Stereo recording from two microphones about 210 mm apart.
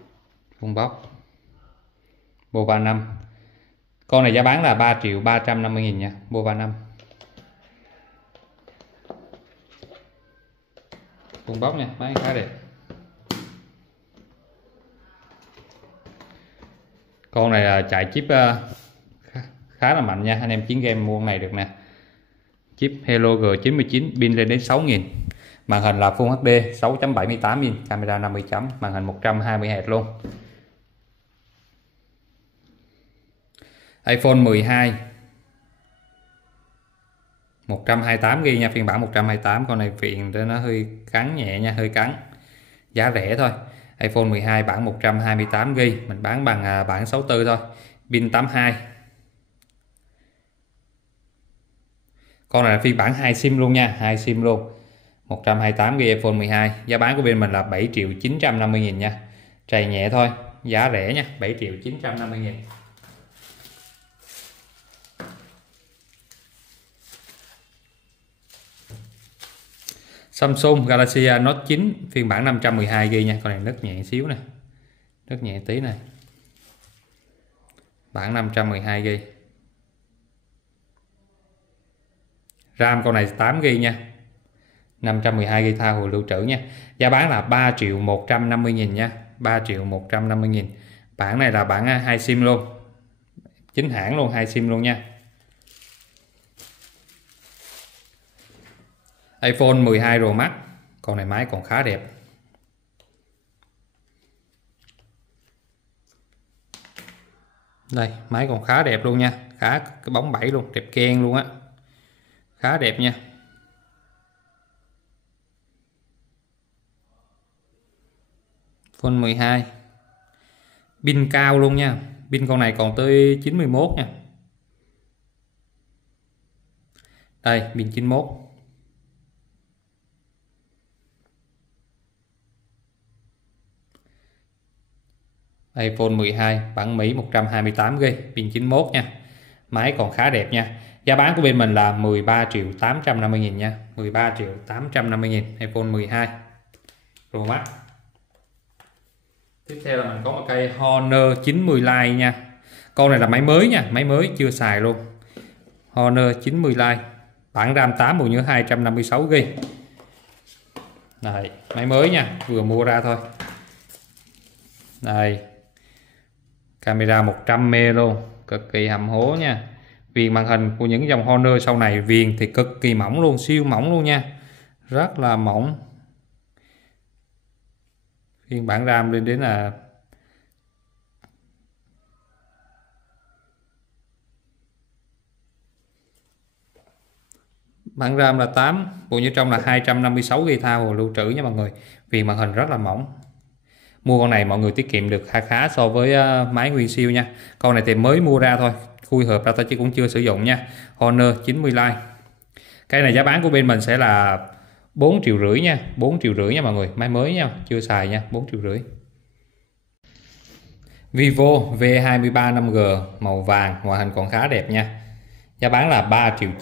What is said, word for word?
vuông bóc. Bova năm. Con này giá bán là ba triệu ba trăm năm mươi nghìn nha, Bova năm. Vuông bóc nha, máy khá đẹp. Con này là chạy chip khá, khá là mạnh nha, anh em chiến game mua con này được nè. Chip Hello G chín mươi chín, pin lên đến sáu nghìn. Màn hình là Full hát đê sáu chấm bảy mươi tám inch, camera năm mươi chấm, màn hình một trăm hai mươi héc luôn. iPhone mười hai một trăm hai mươi tám gi ga bai nha, phiên bản một trăm hai mươi tám. Con này phiền nó hơi cắn nhẹ nha, hơi cắn. Giá rẻ thôi. iPhone mười hai bản một trăm hai mươi tám gi ga bai, mình bán bằng bản sáu mươi tư thôi. Pin tám mươi hai. Con này là phiên bản hai sim luôn nha, hai sim luôn. một trăm hai mươi tám gi ga bai iPhone mười hai. Giá bán của bên mình là bảy triệu chín trăm năm mươi nghìn nha. Trầy nhẹ thôi, giá rẻ nha, bảy triệu chín trăm năm mươi nghìn. Samsung Galaxy Note chín phiên bản năm trăm mười hai gi ga bai nha, con này nứt nhẹ xíu nè, nứt nhẹ tí này. Bản năm trăm mười hai gi ga bai. RAM con này tám gi ga bai nha. năm trăm mười hai gi ga bai tha hồ lưu trữ nha. Giá bán là ba triệu một trăm năm mươi nghìn nha, ba triệu một trăm năm mươi nghìn. Bản này là bản hai sim luôn. Chính hãng luôn, hai sim luôn nha. iPhone mười hai Pro Max, con này máy còn khá đẹp. Đây, máy còn khá đẹp luôn nha, khá cái bóng bẩy luôn, đẹp keng luôn á. Khá đẹp nha. iPhone mười hai. Pin cao luôn nha. Pin con này còn tới chín mươi mốt nha. Đây, pin chín mươi mốt. iPhone mười hai bản Mỹ một trăm hai mươi tám gi ga bai, pin chín mươi mốt nha. Máy còn khá đẹp nha. Giá bán của bên mình là mười ba triệu tám trăm năm mươi nghìn nha, mười ba triệu tám trăm năm mươi nghìn iPhone mười hai Pro Max. Tiếp theo là mình có một cây Honor chín mươi Lite nha. Con này là máy mới nha, máy mới chưa xài luôn. Honor chín mươi Lite, bản RAM tám, bộ nhớ hai trăm năm mươi sáu gi ga bai. Đây, máy mới nha, vừa mua ra thôi. Đây, camera một trăm mê luôn, cực kỳ hầm hố nha. Viền màn hình của những dòng Honor sau này viền thì cực kỳ mỏng luôn, siêu mỏng luôn nha, rất là mỏng. Phiên bản RAM lên đến là bản RAM là tám, bộ nhớ trong là hai trăm năm mươi sáu gi ga bai, tha hồ lưu trữ nha mọi người. Viền màn hình rất là mỏng. Mua con này mọi người tiết kiệm được khá khá so với uh, máy nguyên siêu nha. Con này thì mới mua ra thôi, khui hộp ra thôi chứ cũng chưa sử dụng nha. Honor chín mươi Lite. Cái này giá bán của bên mình sẽ là bốn triệu rưỡi nha, bốn triệu rưỡi nha mọi người, máy mới nha, chưa xài nha, bốn triệu rưỡi. Vivo V hai ba năm G màu vàng, ngoại hình còn khá đẹp nha. Giá bán là ba triệu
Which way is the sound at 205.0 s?
40° left (ahead or behind).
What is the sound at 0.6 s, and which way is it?
Speech, 55° left (ahead or behind).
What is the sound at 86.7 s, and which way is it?
A man's voice, 40° left (ahead or behind).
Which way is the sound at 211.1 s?
50° left (ahead or behind).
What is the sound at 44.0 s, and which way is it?
Speech, 50° left (ahead or behind).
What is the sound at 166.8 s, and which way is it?
A man's voice, 60° left (ahead or behind).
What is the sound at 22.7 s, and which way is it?
A man's voice, 45° left (ahead or behind).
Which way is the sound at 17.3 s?
45° left (ahead or behind).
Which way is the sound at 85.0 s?
35° left (ahead or behind).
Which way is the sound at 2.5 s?
35° left (ahead or behind).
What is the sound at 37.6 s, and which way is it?
Speech, 50° left (ahead or behind).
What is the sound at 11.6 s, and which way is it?
Speech, 65° left (ahead or behind).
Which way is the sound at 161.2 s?
65° left (ahead or behind).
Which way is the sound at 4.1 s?
35° left (ahead or behind).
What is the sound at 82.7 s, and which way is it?
Speech, 55° left (ahead or behind).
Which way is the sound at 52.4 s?
50° left (ahead or behind).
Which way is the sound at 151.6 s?
55° left (ahead or behind).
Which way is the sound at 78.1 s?
55° left (ahead or behind).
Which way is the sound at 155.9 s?
60° left (ahead or behind).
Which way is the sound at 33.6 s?
50° left (ahead or behind).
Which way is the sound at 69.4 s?
55° left (ahead or behind).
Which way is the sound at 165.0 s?
65° left (ahead or behind).